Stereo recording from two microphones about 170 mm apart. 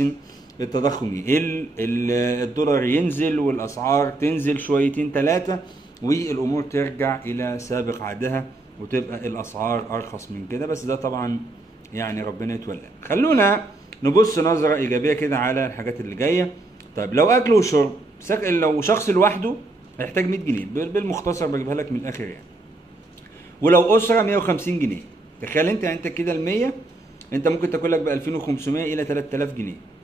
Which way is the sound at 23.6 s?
15° left (ahead or behind).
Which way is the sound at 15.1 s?
15° left (ahead or behind).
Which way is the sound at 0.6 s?
20° left (ahead or behind).